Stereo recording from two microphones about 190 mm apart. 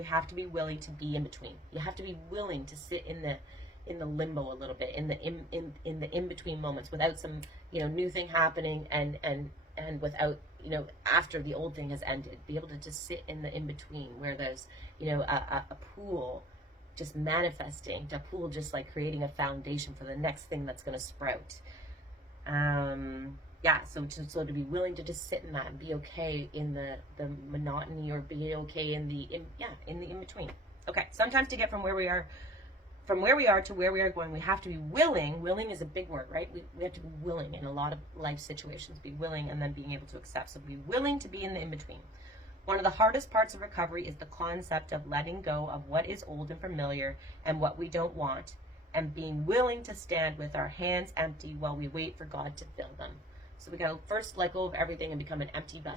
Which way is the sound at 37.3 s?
20° right (ahead or behind).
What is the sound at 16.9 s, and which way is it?
Speech, 20° right (ahead or behind).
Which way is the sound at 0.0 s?
15° right (ahead or behind).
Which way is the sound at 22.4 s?
20° right (ahead or behind).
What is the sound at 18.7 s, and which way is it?
Speech, 20° right (ahead or behind).